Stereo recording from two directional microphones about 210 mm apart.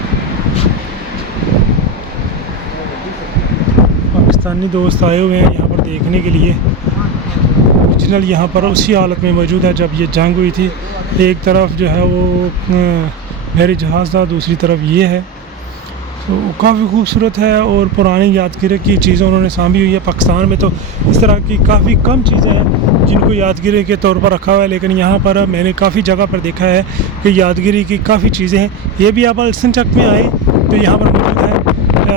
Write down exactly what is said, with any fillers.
पाकिस्तानी दोस्त आए हुए हैं यहाँ पर देखने के लिए। ओरिजिनल यहाँ पर उसी हालत में मौजूद है जब ये जंग हुई थी। एक तरफ जो है वो मेरी जहाज़ था, दूसरी तरफ ये है। तो काफ़ी खूबसूरत है और पुरानी यादगिरी की चीज़ें उन्होंने सांभी हुई है। पाकिस्तान में तो इस तरह की काफ़ी कम चीज़ें हैं जिनको यादगिरी के तौर पर रखा हुआ है, लेकिन यहाँ पर मैंने काफ़ी जगह पर देखा है कि यादगिरी की काफ़ी चीज़ें हैं। ये भी आप अल्सन चक में आए तो यहाँ पर मौजूद है।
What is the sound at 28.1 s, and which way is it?
Speech, 65° right (ahead or behind).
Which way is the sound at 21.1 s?
30° right (ahead or behind).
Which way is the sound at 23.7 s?
55° right (ahead or behind).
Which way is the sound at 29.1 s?
50° right (ahead or behind).